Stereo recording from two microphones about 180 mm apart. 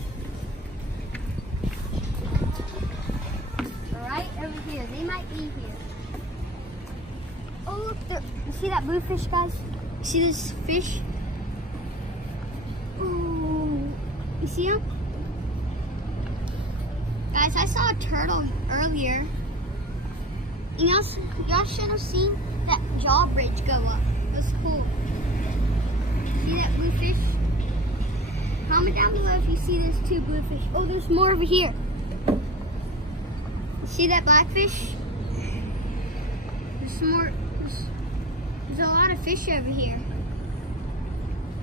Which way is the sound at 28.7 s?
55° right (ahead or behind).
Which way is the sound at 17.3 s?
45° right (ahead or behind).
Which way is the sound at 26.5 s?
50° right (ahead or behind).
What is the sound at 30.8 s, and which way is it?
Speech, 35° right (ahead or behind).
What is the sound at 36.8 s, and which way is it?
Vehicle, 55° right (ahead or behind).